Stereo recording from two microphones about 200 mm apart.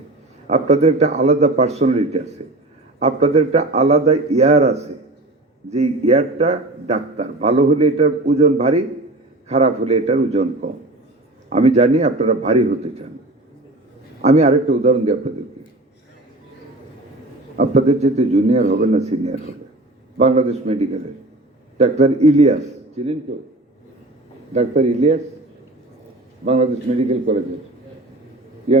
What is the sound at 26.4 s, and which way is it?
A man's voice, 35° right (ahead or behind).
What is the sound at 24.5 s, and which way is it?
A man's voice, 35° right (ahead or behind).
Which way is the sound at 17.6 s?
35° right (ahead or behind).